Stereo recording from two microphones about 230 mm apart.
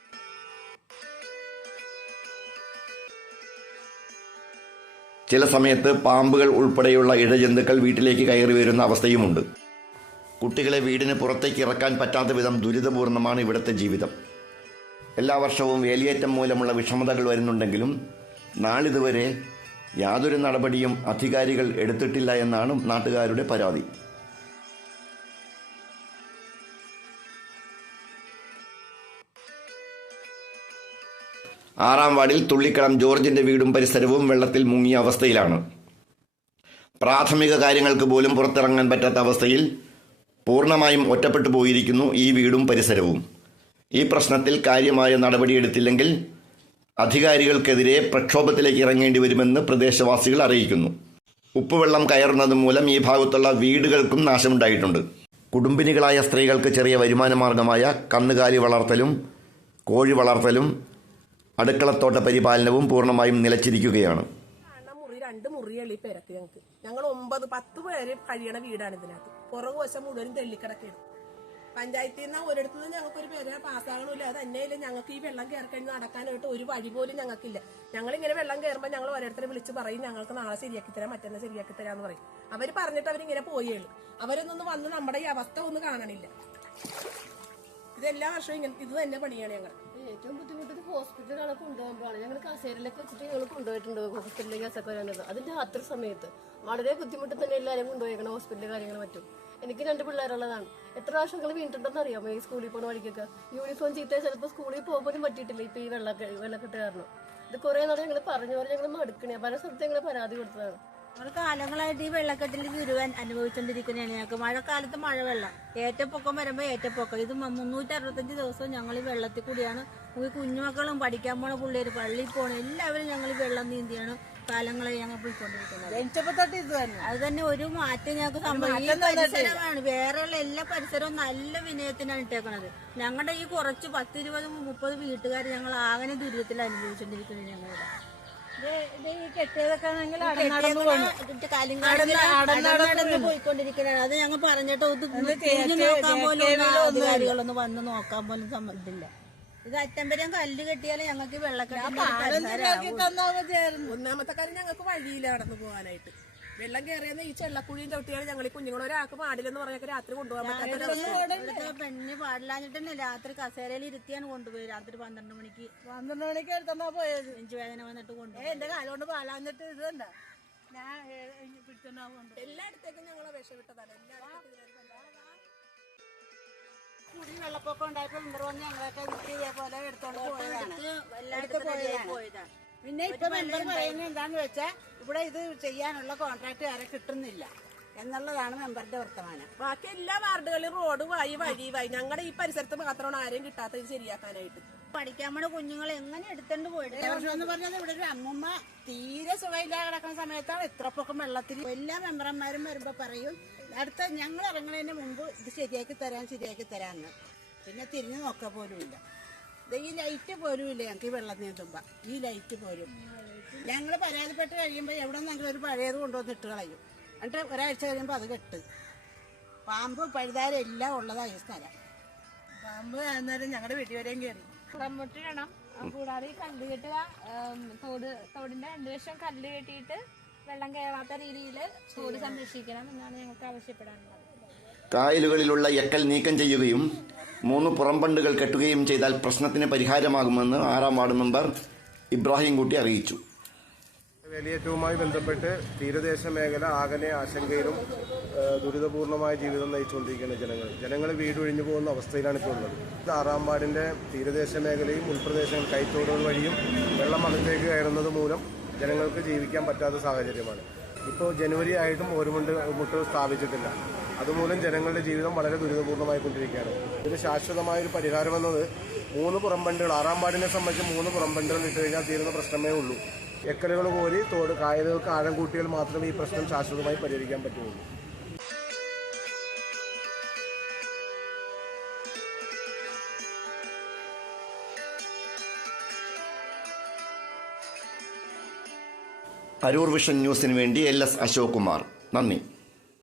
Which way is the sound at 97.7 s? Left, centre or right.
Centre.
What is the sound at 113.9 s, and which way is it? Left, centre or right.
Speech, centre.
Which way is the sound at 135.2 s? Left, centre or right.
Centre.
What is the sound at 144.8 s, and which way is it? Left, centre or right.
Speech, centre.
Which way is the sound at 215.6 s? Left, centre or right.
Centre.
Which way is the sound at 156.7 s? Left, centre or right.
Left.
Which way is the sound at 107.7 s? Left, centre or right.
Centre.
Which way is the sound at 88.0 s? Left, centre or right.
Right.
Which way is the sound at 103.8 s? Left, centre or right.
Centre.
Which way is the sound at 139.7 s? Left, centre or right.
Centre.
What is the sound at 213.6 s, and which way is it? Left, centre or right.
A woman's voice, left.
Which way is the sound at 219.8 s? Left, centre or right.
Centre.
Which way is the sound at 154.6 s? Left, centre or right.
Left.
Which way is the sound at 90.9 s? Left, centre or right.
Right.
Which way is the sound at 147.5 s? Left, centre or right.
Right.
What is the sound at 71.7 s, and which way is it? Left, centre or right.
A woman's voice, right.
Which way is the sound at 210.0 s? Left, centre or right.
Centre.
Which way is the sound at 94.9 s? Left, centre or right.
Centre.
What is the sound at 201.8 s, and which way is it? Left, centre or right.
A woman's voice, right.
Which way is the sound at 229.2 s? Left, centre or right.
Centre.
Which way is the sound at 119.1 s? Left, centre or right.
Centre.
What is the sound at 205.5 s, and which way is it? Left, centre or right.
Speech, centre.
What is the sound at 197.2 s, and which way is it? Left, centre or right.
Speech, right.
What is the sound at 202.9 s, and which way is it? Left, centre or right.
A woman's voice, right.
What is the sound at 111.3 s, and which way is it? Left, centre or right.
A woman's voice, centre.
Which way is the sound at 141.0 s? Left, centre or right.
Right.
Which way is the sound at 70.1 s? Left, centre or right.
Right.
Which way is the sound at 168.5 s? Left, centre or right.
Centre.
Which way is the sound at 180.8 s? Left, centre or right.
Centre.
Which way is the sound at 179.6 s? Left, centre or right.
Centre.